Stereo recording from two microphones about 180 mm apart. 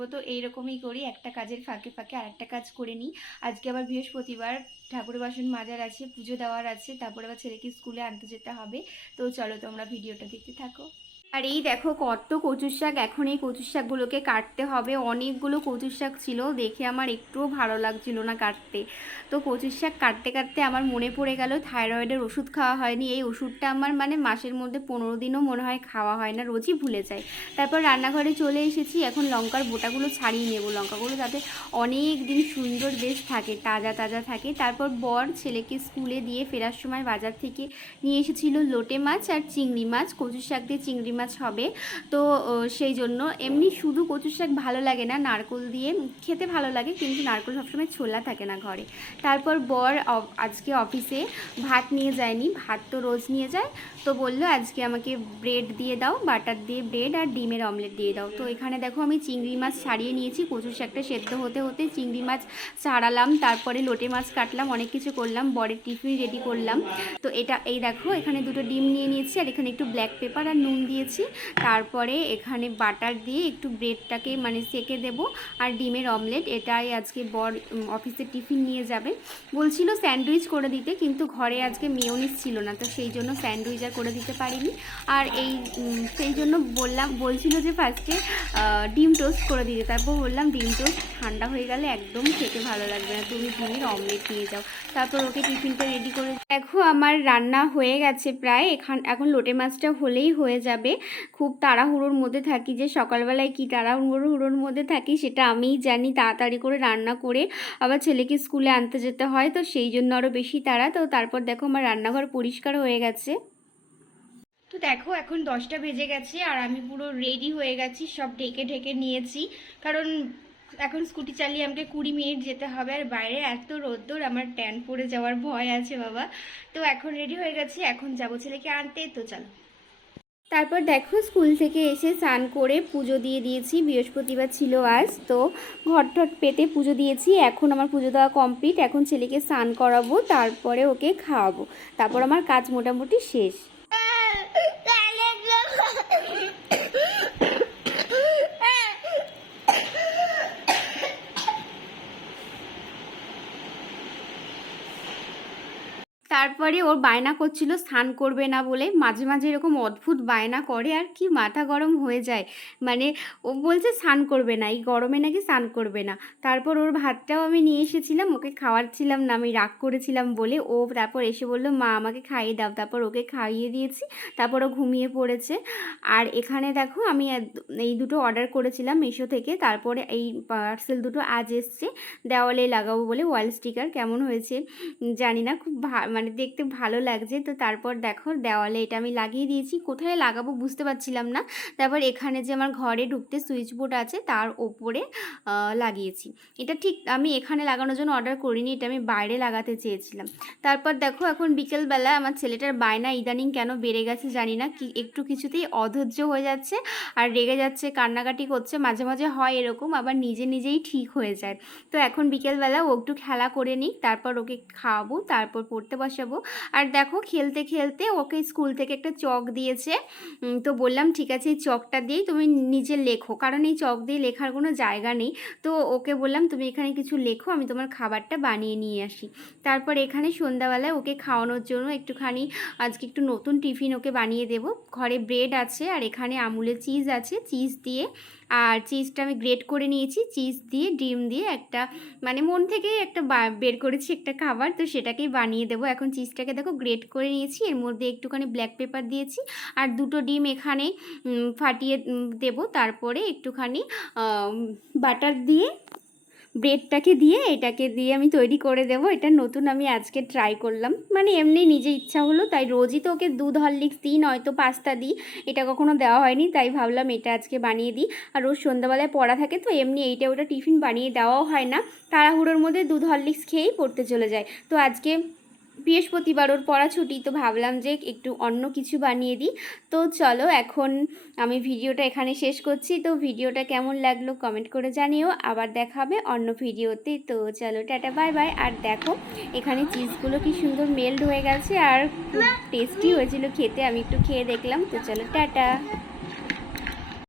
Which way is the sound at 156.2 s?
Centre (ahead or behind).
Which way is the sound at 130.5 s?
Centre (ahead or behind).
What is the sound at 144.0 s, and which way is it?
Baby cry, 20° right (ahead or behind).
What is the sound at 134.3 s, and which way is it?
A woman's voice, 15° left (ahead or behind).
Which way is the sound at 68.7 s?
5° left (ahead or behind).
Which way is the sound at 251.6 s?
5° left (ahead or behind).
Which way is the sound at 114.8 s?
5° right (ahead or behind).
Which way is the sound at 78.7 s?
10° left (ahead or behind).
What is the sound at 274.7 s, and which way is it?
A woman's voice, centre (ahead or behind).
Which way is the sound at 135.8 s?
5° left (ahead or behind).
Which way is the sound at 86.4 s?
10° left (ahead or behind).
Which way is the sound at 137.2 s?
5° left (ahead or behind).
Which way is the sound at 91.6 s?
10° left (ahead or behind).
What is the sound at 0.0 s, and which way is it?
Speech, 5° right (ahead or behind).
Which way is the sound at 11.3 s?
Centre (ahead or behind).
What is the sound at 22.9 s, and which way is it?
A woman's voice, 5° left (ahead or behind).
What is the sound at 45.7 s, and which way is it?
A woman's voice, 5° left (ahead or behind).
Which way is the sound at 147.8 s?
25° right (ahead or behind).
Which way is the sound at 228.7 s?
5° left (ahead or behind).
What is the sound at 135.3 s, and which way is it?
A woman's voice, 10° right (ahead or behind).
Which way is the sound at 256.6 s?
5° left (ahead or behind).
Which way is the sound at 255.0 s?
25° left (ahead or behind).